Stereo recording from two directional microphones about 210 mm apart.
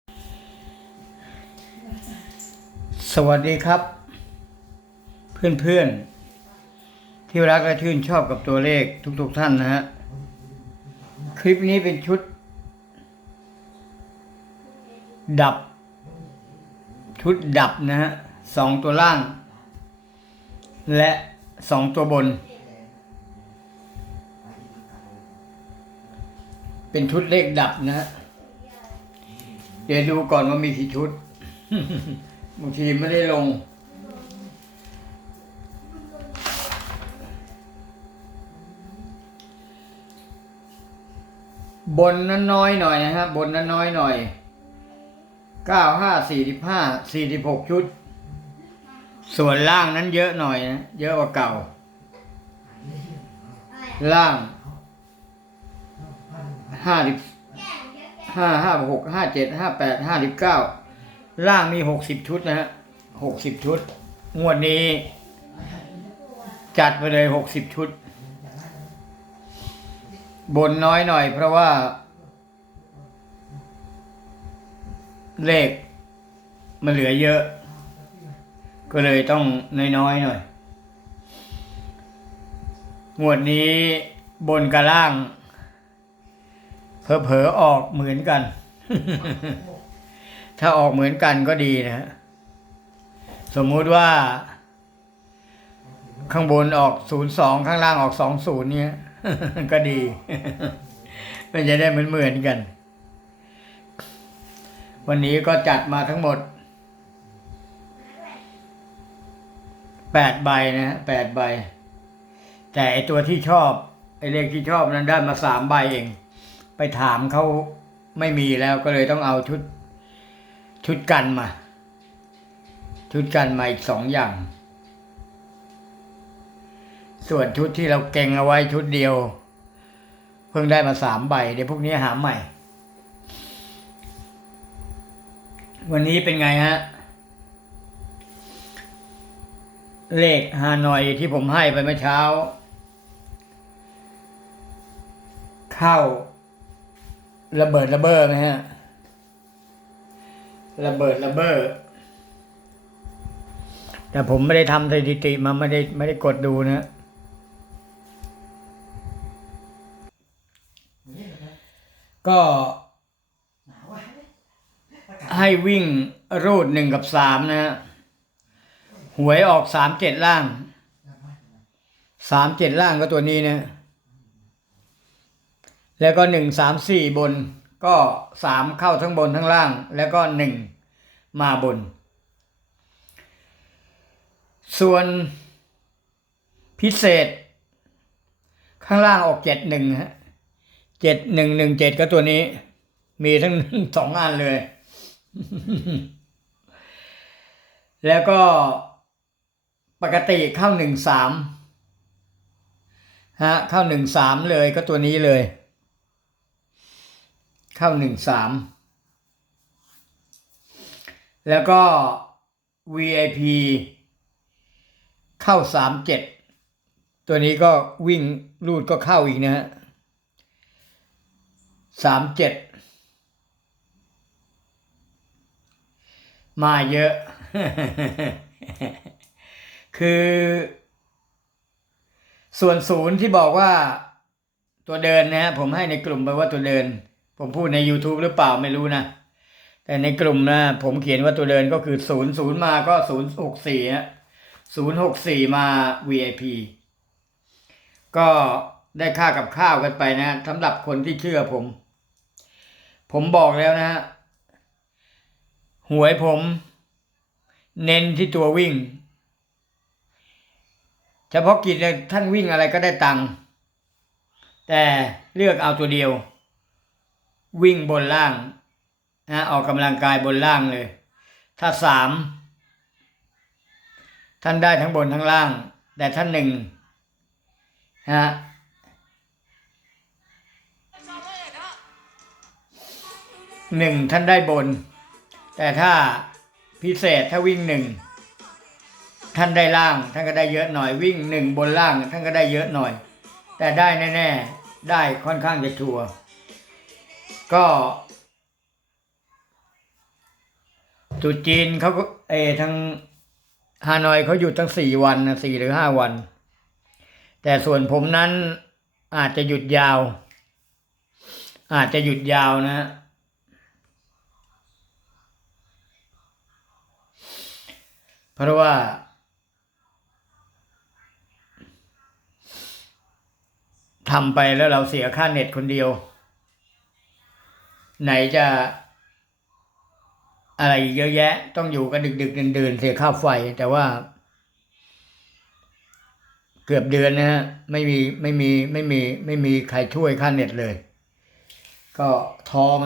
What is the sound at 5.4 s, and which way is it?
Speech, centre (ahead or behind).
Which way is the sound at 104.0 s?
5° left (ahead or behind).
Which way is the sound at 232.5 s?
15° right (ahead or behind).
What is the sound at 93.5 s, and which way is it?
Speech, 5° left (ahead or behind).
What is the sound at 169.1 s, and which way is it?
Speech, centre (ahead or behind).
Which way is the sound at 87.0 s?
Centre (ahead or behind).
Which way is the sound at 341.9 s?
10° right (ahead or behind).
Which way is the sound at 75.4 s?
Centre (ahead or behind).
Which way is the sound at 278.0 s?
10° right (ahead or behind).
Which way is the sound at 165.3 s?
Centre (ahead or behind).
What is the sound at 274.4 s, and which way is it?
A man's voice, centre (ahead or behind).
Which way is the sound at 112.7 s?
5° left (ahead or behind).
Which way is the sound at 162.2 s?
25° left (ahead or behind).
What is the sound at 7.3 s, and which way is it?
Speech, 5° left (ahead or behind).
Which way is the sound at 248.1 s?
Centre (ahead or behind).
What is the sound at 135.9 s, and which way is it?
Speech, 10° left (ahead or behind).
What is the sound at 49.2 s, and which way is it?
Speech, centre (ahead or behind).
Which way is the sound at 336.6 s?
5° right (ahead or behind).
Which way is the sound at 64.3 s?
15° right (ahead or behind).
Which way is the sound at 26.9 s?
20° right (ahead or behind).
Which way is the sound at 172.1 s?
10° right (ahead or behind).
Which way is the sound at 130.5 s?
Centre (ahead or behind).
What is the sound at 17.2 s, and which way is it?
Speech, 5° left (ahead or behind).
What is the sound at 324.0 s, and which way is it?
Speech, centre (ahead or behind).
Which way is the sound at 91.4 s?
5° left (ahead or behind).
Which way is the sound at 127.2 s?
Centre (ahead or behind).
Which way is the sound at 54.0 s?
10° right (ahead or behind).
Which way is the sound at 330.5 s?
5° left (ahead or behind).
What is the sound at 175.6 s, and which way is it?
Speech, 20° right (ahead or behind).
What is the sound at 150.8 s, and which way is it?
A man's voice, 5° right (ahead or behind).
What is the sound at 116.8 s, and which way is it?
Speech, 15° left (ahead or behind).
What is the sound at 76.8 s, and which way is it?
A man's voice, centre (ahead or behind).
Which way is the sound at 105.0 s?
Centre (ahead or behind).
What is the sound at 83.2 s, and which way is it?
Speech, 5° left (ahead or behind).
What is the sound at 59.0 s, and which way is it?
Speech, 5° right (ahead or behind).